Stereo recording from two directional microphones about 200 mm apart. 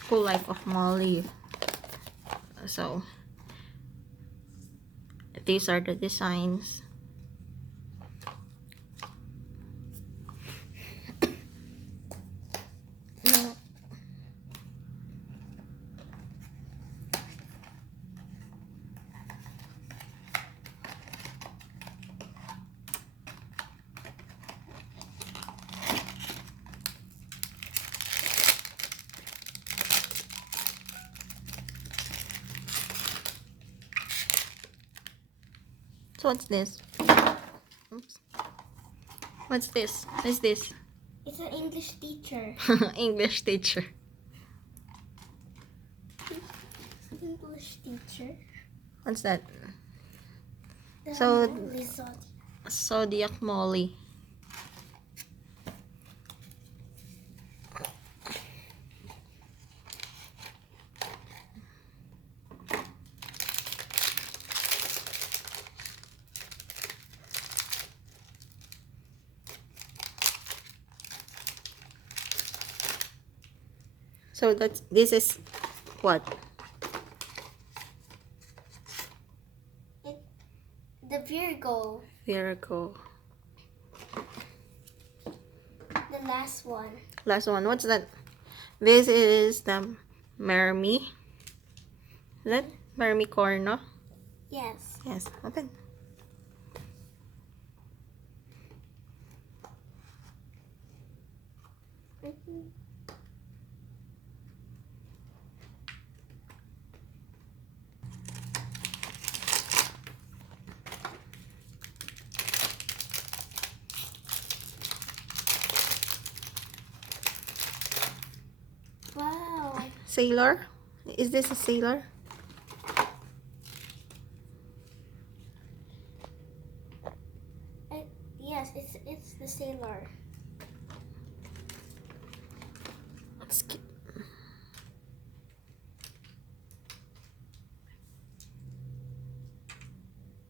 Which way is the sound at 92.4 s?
5° right (ahead or behind).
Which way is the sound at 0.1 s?
Centre (ahead or behind).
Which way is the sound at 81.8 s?
10° right (ahead or behind).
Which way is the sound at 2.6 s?
5° right (ahead or behind).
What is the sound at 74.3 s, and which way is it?
A woman's voice, 20° right (ahead or behind).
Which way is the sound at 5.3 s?
5° right (ahead or behind).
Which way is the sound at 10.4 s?
10° right (ahead or behind).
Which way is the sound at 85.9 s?
20° right (ahead or behind).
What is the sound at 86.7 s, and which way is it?
A woman's voice, 20° right (ahead or behind).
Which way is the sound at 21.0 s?
15° right (ahead or behind).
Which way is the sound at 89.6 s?
10° right (ahead or behind).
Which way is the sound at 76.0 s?
10° right (ahead or behind).